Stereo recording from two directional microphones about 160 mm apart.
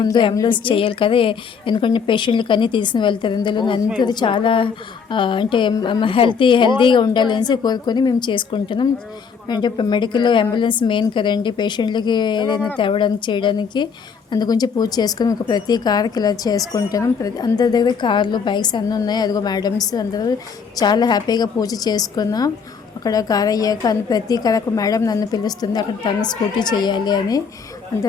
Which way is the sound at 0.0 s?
30° left (ahead or behind).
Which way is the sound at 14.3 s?
25° left (ahead or behind).